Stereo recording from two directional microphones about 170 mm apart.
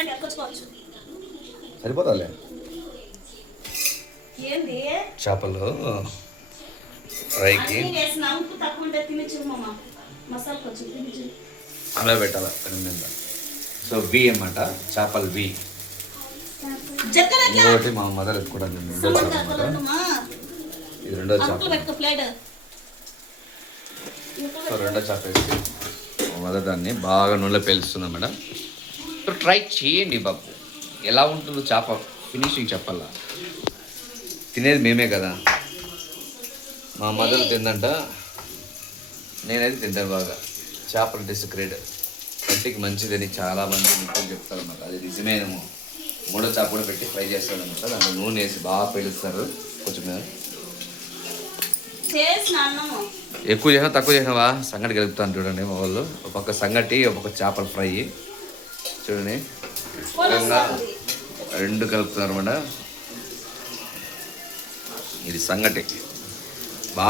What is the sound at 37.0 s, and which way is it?
Speech, 45° right (ahead or behind).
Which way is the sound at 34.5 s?
Centre (ahead or behind).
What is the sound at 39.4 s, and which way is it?
Speech, 20° right (ahead or behind).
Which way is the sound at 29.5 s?
50° right (ahead or behind).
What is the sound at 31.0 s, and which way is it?
Speech, 5° right (ahead or behind).